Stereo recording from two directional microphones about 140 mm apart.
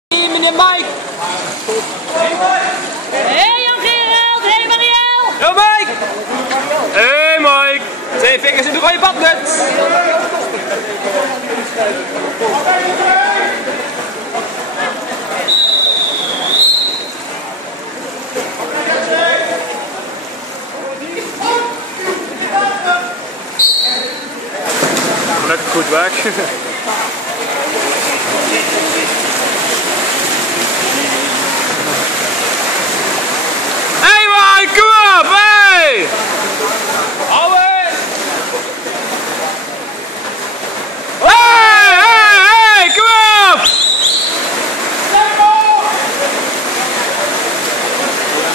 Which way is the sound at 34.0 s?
5° right (ahead or behind).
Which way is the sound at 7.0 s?
15° right (ahead or behind).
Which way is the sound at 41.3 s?
5° right (ahead or behind).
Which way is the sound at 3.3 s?
65° right (ahead or behind).